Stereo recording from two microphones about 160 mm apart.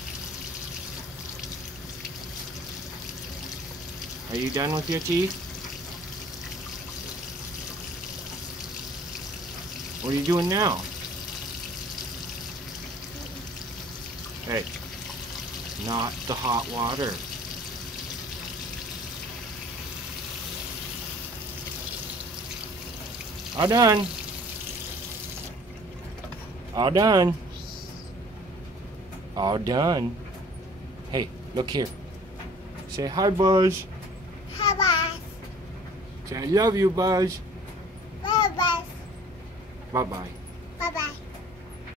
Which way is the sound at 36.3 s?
20° right (ahead or behind).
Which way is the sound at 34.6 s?
35° left (ahead or behind).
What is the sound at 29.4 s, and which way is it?
Speech, 25° right (ahead or behind).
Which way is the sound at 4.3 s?
25° right (ahead or behind).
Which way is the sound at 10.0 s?
20° right (ahead or behind).